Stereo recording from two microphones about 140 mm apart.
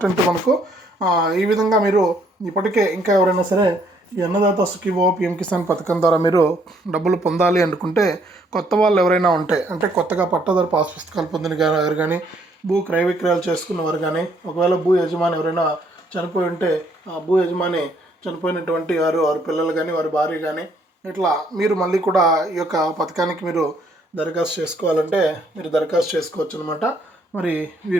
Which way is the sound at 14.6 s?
5° left (ahead or behind).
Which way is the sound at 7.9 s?
25° left (ahead or behind).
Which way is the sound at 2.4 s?
25° right (ahead or behind).